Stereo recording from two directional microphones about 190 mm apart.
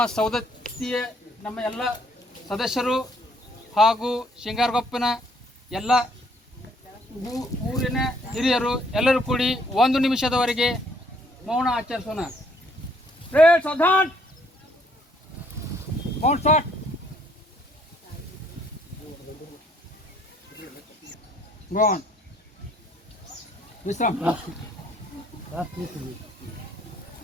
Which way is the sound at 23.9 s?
40° left (ahead or behind).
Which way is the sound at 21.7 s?
45° left (ahead or behind).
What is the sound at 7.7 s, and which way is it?
Speech, centre (ahead or behind).